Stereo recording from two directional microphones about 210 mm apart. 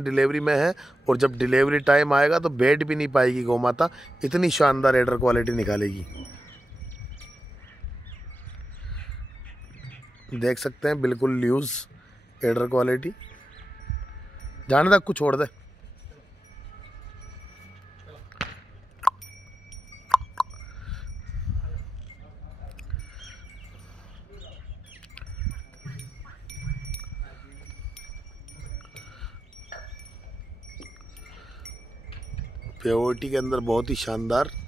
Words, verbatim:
Delivery में है और जब डिलीवरी टाइम आएगा तो बैठ भी नहीं पाएगी गौ माता, इतनी शानदार एडर क्वालिटी निकालेगी। देख सकते हैं बिल्कुल लूज एडर क्वालिटी। जाने तक कुछ छोड़ दे। प्योरिटी के अंदर बहुत ही शानदार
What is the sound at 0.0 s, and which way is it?
Speech, centre (ahead or behind).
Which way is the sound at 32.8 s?
Centre (ahead or behind).